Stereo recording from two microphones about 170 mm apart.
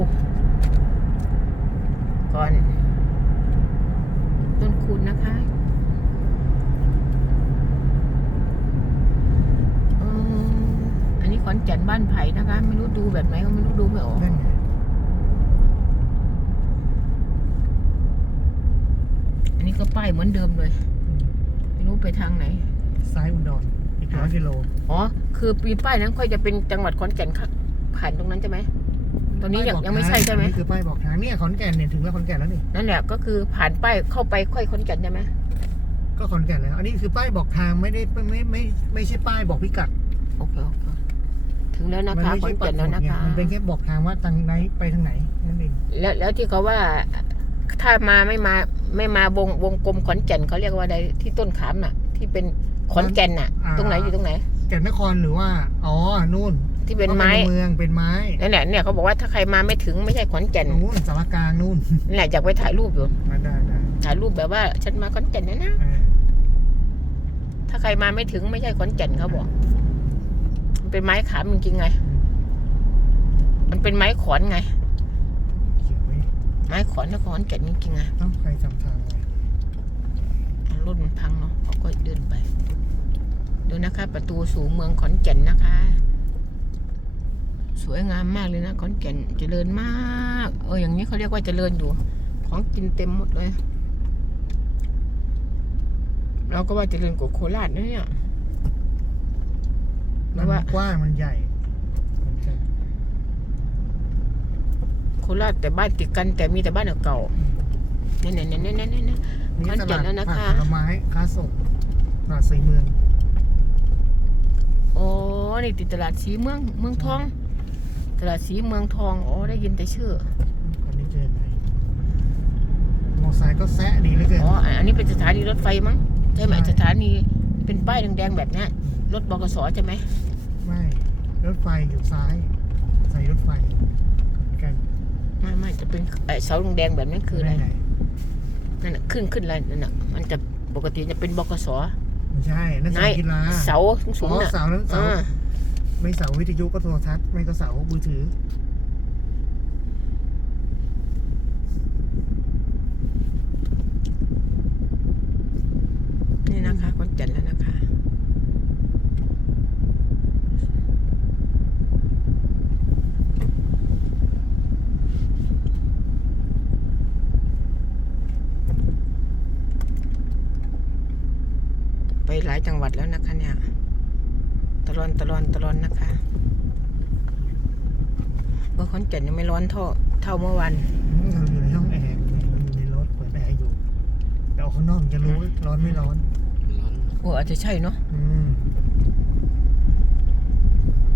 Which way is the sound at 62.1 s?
Centre (ahead or behind).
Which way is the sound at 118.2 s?
10° left (ahead or behind).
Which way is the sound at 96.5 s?
15° left (ahead or behind).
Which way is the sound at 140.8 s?
10° left (ahead or behind).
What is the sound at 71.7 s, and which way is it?
Vehicle, centre (ahead or behind).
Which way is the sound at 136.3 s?
5° left (ahead or behind).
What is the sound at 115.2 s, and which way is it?
Speech, 10° left (ahead or behind).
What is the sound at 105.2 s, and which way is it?
Speech, 10° left (ahead or behind).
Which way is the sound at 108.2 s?
5° left (ahead or behind).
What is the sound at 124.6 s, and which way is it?
Speech, centre (ahead or behind).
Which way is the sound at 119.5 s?
10° left (ahead or behind).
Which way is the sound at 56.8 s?
5° left (ahead or behind).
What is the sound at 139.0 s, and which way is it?
Speech, 5° left (ahead or behind).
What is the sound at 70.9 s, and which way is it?
Speech, 5° left (ahead or behind).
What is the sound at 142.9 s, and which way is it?
Speech, 10° left (ahead or behind).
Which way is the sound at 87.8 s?
Centre (ahead or behind).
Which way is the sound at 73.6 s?
5° left (ahead or behind).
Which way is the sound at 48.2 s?
20° right (ahead or behind).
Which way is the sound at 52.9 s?
5° left (ahead or behind).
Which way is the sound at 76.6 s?
Centre (ahead or behind).